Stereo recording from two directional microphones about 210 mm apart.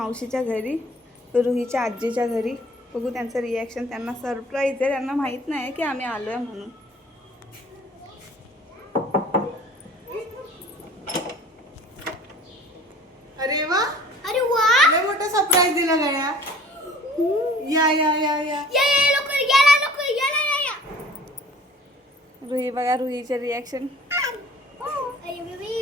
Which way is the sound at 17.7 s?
20° right (ahead or behind).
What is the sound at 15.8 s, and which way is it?
Speech, 15° right (ahead or behind).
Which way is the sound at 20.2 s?
5° left (ahead or behind).